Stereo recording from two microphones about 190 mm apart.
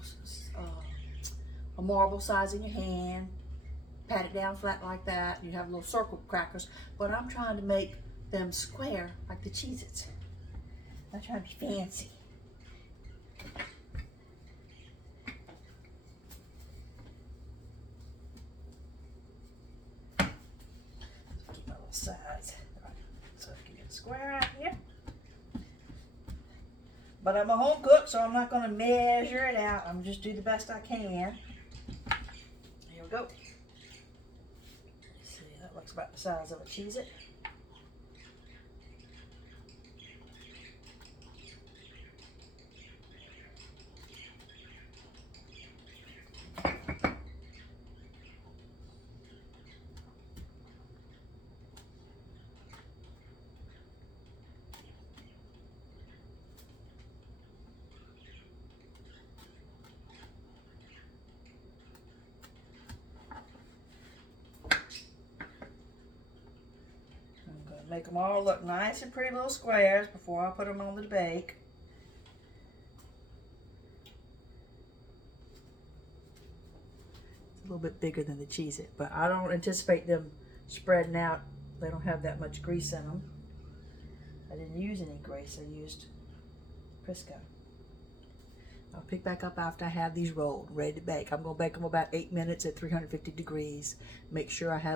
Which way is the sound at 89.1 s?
15° left (ahead or behind).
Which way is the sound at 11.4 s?
10° left (ahead or behind).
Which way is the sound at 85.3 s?
5° left (ahead or behind).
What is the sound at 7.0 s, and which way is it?
A woman's voice, 20° left (ahead or behind).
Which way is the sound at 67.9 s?
10° left (ahead or behind).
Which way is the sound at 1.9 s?
15° left (ahead or behind).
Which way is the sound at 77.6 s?
15° left (ahead or behind).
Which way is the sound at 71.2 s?
10° left (ahead or behind).